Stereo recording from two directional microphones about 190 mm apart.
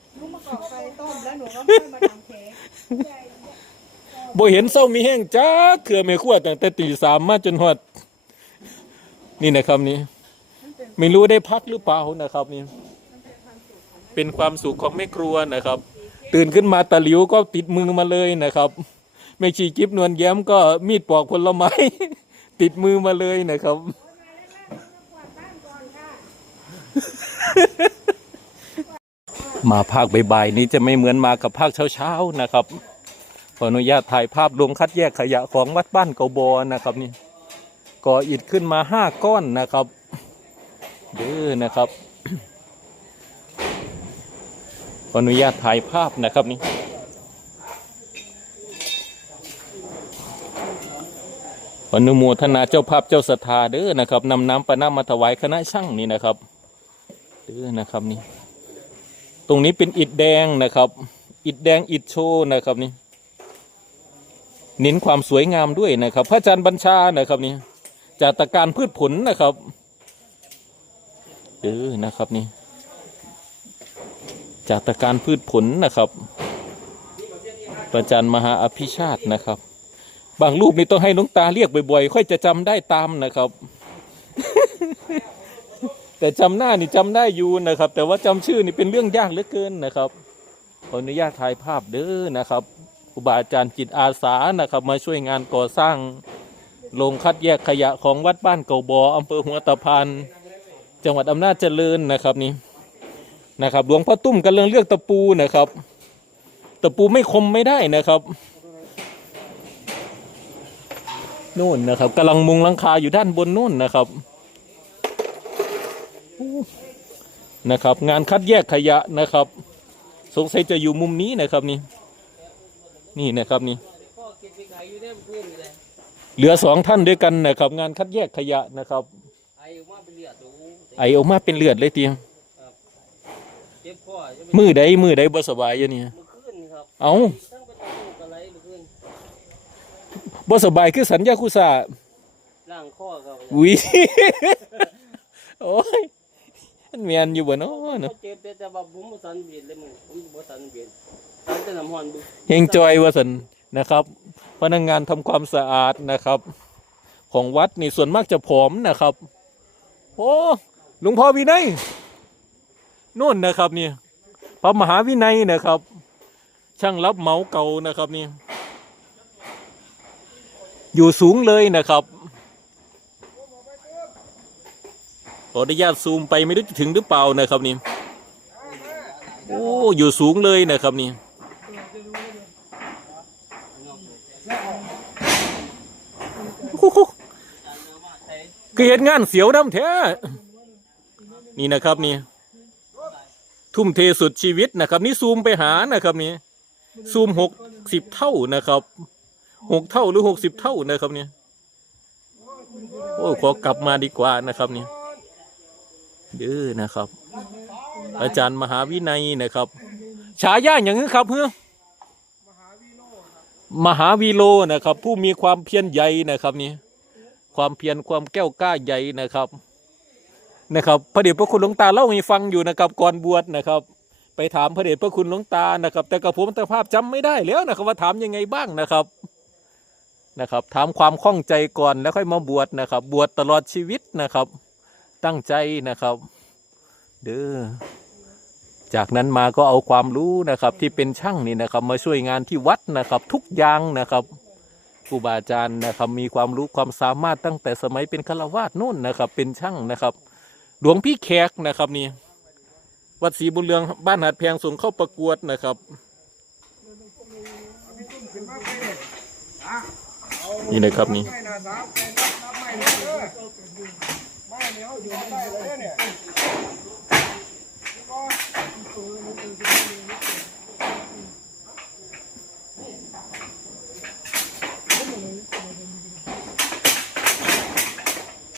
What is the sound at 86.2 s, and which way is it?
Speech, 25° left (ahead or behind).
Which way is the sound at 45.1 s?
20° left (ahead or behind).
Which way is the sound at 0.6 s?
30° left (ahead or behind).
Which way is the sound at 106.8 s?
35° left (ahead or behind).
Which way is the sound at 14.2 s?
5° left (ahead or behind).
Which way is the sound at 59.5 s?
25° left (ahead or behind).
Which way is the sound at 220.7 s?
10° left (ahead or behind).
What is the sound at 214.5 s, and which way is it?
Speech, 10° right (ahead or behind).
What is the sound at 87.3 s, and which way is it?
Speech, 10° left (ahead or behind).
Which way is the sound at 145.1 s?
55° left (ahead or behind).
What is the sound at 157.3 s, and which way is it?
Speech, 25° left (ahead or behind).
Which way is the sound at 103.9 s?
60° left (ahead or behind).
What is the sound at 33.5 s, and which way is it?
Speech, 20° left (ahead or behind).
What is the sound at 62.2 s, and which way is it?
Speech, 25° left (ahead or behind).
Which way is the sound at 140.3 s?
40° left (ahead or behind).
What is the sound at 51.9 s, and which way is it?
Speech, 30° left (ahead or behind).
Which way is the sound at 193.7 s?
20° right (ahead or behind).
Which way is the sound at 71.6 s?
30° left (ahead or behind).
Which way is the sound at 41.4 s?
20° left (ahead or behind).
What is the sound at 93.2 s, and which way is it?
Speech, 25° left (ahead or behind).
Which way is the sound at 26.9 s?
20° left (ahead or behind).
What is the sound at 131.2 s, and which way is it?
Speech, 35° left (ahead or behind).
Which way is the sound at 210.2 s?
5° left (ahead or behind).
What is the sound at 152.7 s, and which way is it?
Speech, 45° left (ahead or behind).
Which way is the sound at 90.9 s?
15° left (ahead or behind).